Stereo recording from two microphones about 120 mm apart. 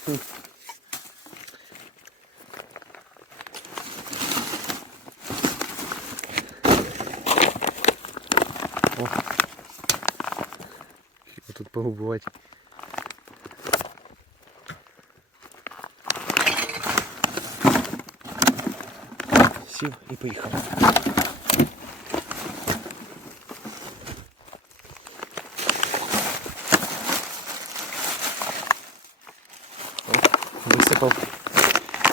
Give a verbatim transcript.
О, тут погубувати. Сів і поїхав. О, висипав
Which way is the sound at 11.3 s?
30° right (ahead or behind).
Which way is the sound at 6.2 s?
90° right.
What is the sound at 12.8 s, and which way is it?
Crumpling, 10° left (ahead or behind).